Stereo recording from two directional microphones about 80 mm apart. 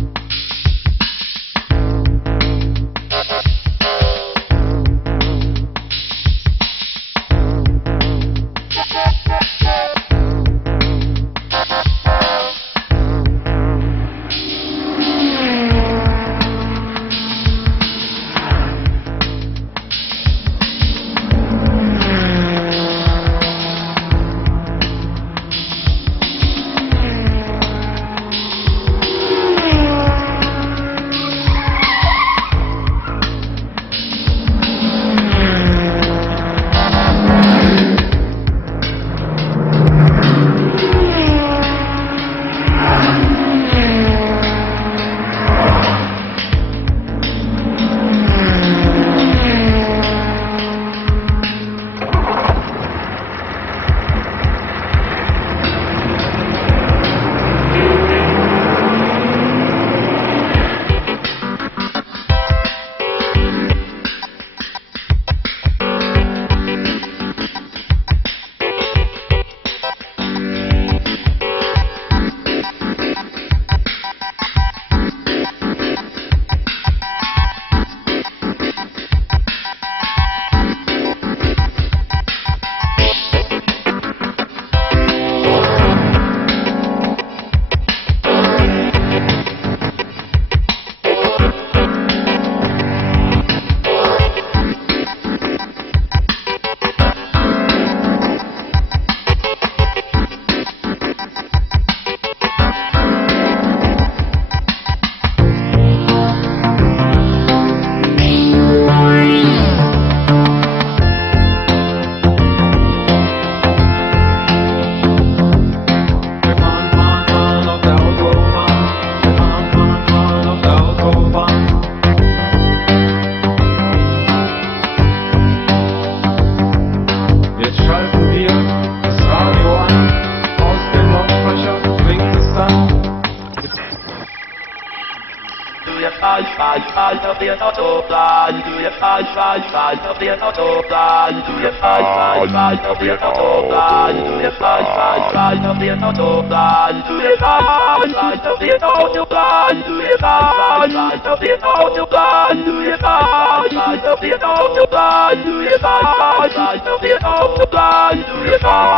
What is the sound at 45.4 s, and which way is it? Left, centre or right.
Music, right.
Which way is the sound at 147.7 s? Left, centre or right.
Right.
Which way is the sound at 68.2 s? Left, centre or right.
Right.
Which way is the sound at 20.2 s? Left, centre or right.
Right.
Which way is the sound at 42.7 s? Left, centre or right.
Right.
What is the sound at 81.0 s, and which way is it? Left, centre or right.
Music, right.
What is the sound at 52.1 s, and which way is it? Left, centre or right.
Music, right.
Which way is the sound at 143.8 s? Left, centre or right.
Right.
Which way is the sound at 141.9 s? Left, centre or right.
Right.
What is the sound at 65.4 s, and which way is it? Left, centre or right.
Music, right.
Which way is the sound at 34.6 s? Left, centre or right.
Right.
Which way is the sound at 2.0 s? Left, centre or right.
Right.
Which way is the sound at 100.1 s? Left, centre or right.
Right.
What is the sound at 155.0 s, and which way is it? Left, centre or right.
Music, right.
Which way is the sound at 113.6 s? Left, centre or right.
Right.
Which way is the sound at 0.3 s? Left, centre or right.
Right.